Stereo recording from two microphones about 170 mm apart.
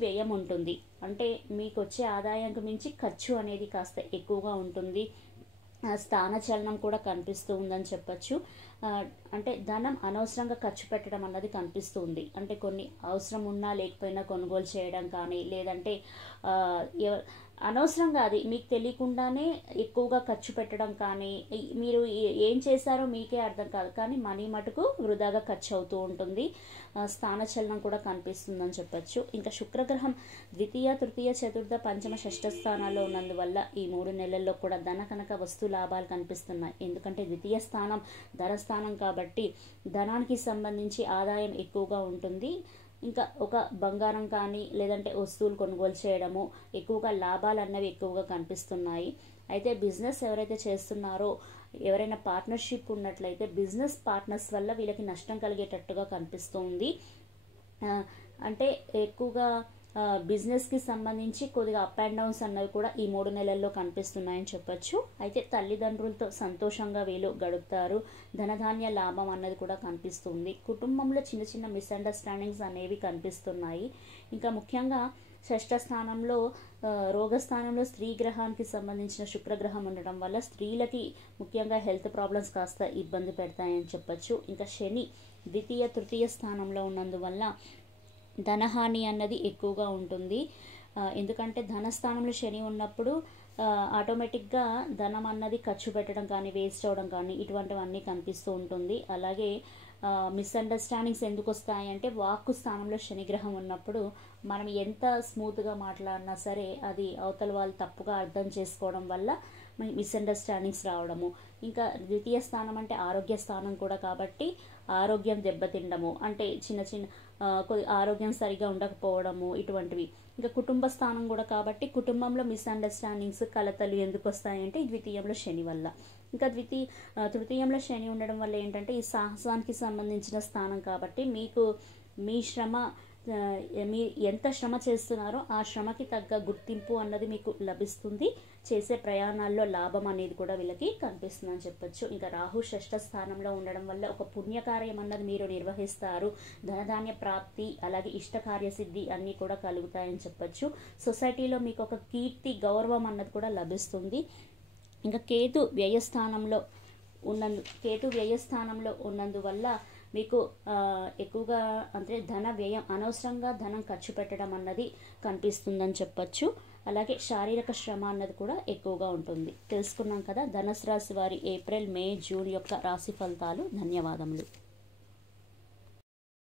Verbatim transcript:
వ్యయం ఉంటుంది. అంటే మీకు వచ్చే ఆదాయానికి మించి ఖర్చు అనేది కాస్త ఎక్కువగా ఉంటుంది. స్థాన చలనం కూడా కనిపిస్తూ ఉందని చెప్పచ్చు. అంటే ధనం అనవసరంగా ఖర్చు పెట్టడం అన్నది కనిపిస్తుంది. అంటే కొన్ని అవసరం ఉన్నా లేకపోయినా కొనుగోలు చేయడం కానీ, లేదంటే అనవసరంగా అది మీకు తెలియకుండానే ఎక్కువగా ఖర్చు పెట్టడం కానీ, మీరు ఏం చేశారో మీకే అర్థం కాదు కానీ మనీ మటుకు వృధాగా ఖర్చు అవుతూ ఉంటుంది. స్థానచలనం కూడా కనిపిస్తుందని చెప్పచ్చు. ఇంకా శుక్రగ్రహం ద్వితీయ, తృతీయ, చతుర్థ, పంచమ, షష్ఠ స్థానాల్లో ఉన్నందువల్ల ఈ మూడు నెలల్లో కూడా ధన కనక వస్తు లాభాలు కనిపిస్తున్నాయి. ఎందుకంటే ద్వితీయ స్థానం ధన స్థానం కాబట్టి ధనానికి సంబంధించి ఆదాయం ఎక్కువగా ఉంటుంది. ఇంకా ఒక బంగారం కానీ లేదంటే వస్తువులు కొనుగోలు చేయడము, ఎక్కువగా లాభాలు అన్నవి ఎక్కువగా కనిపిస్తున్నాయి. అయితే బిజినెస్ ఎవరైతే చేస్తున్నారో, ఎవరైనా పార్ట్నర్షిప్ ఉన్నట్లయితే బిజినెస్ పార్ట్నర్స్ వల్ల వీళ్ళకి నష్టం కలిగేటట్టుగా కనిపిస్తుంది. అంటే ఎక్కువగా బిజినెస్కి సంబంధించి కొద్దిగా అప్ అండ్ డౌన్స్ అన్నవి కూడా ఈ మూడు నెలల్లో కనిపిస్తున్నాయని చెప్పచ్చు. అయితే తల్లిదండ్రులతో సంతోషంగా వీళ్ళు గడుపుతారు. ధనధాన్య లాభం అన్నది కూడా కనిపిస్తుంది. కుటుంబంలో చిన్న చిన్న మిస్అండర్స్టాండింగ్స్ అనేవి కనిపిస్తున్నాయి. ఇంకా ముఖ్యంగా షష్ఠ స్థానంలో రోగస్థానంలో స్త్రీ గ్రహానికి సంబంధించిన శుక్రగ్రహం ఉండడం వల్ల స్త్రీలకి ముఖ్యంగా హెల్త్ ప్రాబ్లమ్స్ కాస్త ఇబ్బంది పెడతాయని చెప్పచ్చు. ఇంకా శని ద్వితీయ, తృతీయ స్థానంలో ఉన్నందువల్ల ధనహాని అన్నది ఎక్కువగా ఉంటుంది. ఎందుకంటే ధనస్థానంలో శని ఉన్నప్పుడు ఆటోమేటిక్గా ధనం అన్నది ఖర్చు పెట్టడం కానీ, వేస్ట్ అవడం కానీ ఇటువంటివన్నీ కనిపిస్తూ ఉంటుంది. అలాగే మిస్అండర్స్టాండింగ్స్ ఎందుకు వస్తాయంటే వాక్కు స్థానంలో శనిగ్రహం ఉన్నప్పుడు మనం ఎంత స్మూత్గా మాట్లాడినా సరే అది అవతల వాళ్ళు తప్పుగా అర్థం చేసుకోవడం వల్ల మిస్అండర్స్టాండింగ్స్ రావడము. ఇంకా ద్వితీయ స్థానం అంటే ఆరోగ్య స్థానం కూడా కాబట్టి ఆరోగ్యం దెబ్బతిండము, అంటే చిన్న చిన్న కొద్ది ఆరోగ్యం సరిగా ఉండకపోవడము ఇటువంటివి. ఇంకా కుటుంబ స్థానం కూడా కాబట్టి కుటుంబంలో మిస్అండర్స్టాండింగ్స్, కలతలు ఎందుకు వస్తాయంటే ద్వితీయంలో శని వల్ల. ఇంకా ద్వితీయ తృతీయంలో శని ఉండడం వల్ల ఏంటంటే ఈ సాహసానికి సంబంధించిన స్థానం కాబట్టి మీకు మీ శ్రమ, మీ ఎంత శ్రమ చేస్తున్నారో ఆ శ్రమకి తగ్గ గుర్తింపు అన్నది మీకు లభిస్తుంది. చేసే ప్రయాణాల్లో లాభం అనేది కూడా వీళ్ళకి కనిపిస్తుందని చెప్పచ్చు. ఇంకా రాహు షష్ఠ స్థానంలో ఉండడం వల్ల ఒక పుణ్యకార్యం అన్నది మీరు నిర్వహిస్తారు. ధనధాన్య ప్రాప్తి, అలాగే ఇష్టకార్యసిద్ధి అన్నీ కూడా కలుగుతాయని చెప్పచ్చు. సొసైటీలో మీకు ఒక కీర్తి, గౌరవం అన్నది కూడా లభిస్తుంది. ఇంకా కేతు వ్యయస్థానంలో ఉన్నందు కేతు వ్యయస్థానంలో ఉన్నందువల్ల మీకు ఎక్కువగా అంటే ధన వ్యయం, అనవసరంగా ధనం ఖర్చు పెట్టడం అన్నది కనిపిస్తుందని చెప్పచ్చు. అలాగే శారీరక శ్రమ అన్నది కూడా ఎక్కువగా ఉంటుంది. తెలుసుకున్నాం కదా ధనుసు రాశి వారి ఏప్రిల్, మే, జూన్ యొక్క రాశి ఫలితాలు. ధన్యవాదములు.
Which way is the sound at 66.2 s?
40° left (ahead or behind).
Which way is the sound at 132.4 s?
35° left (ahead or behind).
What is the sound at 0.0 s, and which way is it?
A woman's voice, 40° left (ahead or behind).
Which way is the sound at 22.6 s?
30° left (ahead or behind).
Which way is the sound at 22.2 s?
35° left (ahead or behind).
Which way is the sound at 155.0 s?
35° left (ahead or behind).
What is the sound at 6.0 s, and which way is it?
A woman's voice, 35° left (ahead or behind).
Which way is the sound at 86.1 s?
45° left (ahead or behind).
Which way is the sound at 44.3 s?
45° left (ahead or behind).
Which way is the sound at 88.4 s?
35° left (ahead or behind).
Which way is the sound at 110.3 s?
35° left (ahead or behind).